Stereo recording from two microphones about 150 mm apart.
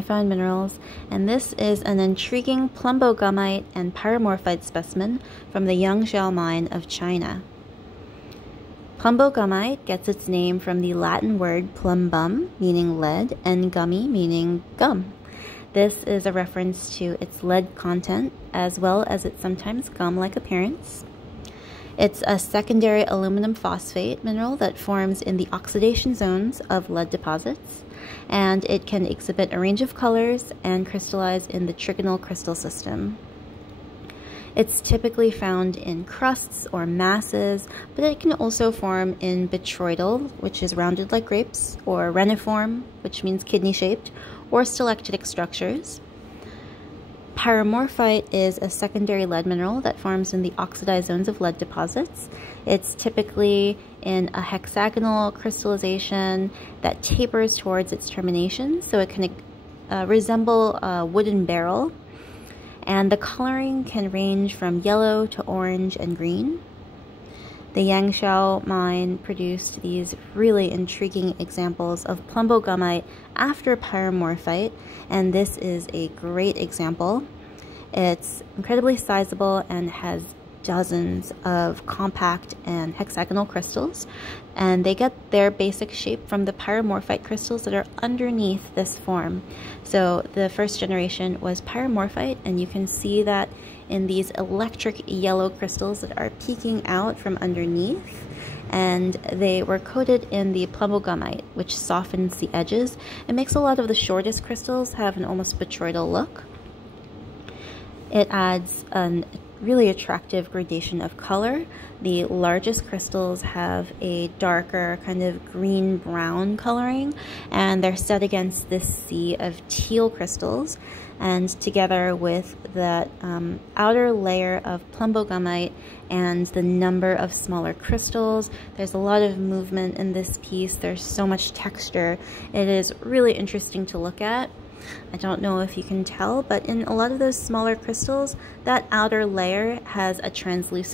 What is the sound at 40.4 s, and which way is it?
A woman's voice, 20° left (ahead or behind).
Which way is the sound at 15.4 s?
10° left (ahead or behind).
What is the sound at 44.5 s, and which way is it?
A woman's voice, 5° left (ahead or behind).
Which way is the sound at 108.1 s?
10° left (ahead or behind).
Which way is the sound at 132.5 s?
10° left (ahead or behind).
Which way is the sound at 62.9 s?
10° left (ahead or behind).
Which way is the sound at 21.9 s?
Centre (ahead or behind).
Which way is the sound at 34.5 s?
10° left (ahead or behind).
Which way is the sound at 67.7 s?
15° left (ahead or behind).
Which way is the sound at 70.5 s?
15° left (ahead or behind).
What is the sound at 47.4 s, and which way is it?
A woman's voice, 10° left (ahead or behind).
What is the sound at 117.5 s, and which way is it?
Speech, 5° left (ahead or behind).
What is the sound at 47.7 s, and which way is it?
A woman's voice, 25° left (ahead or behind).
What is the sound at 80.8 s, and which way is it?
A woman's voice, 25° left (ahead or behind).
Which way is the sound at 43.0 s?
5° left (ahead or behind).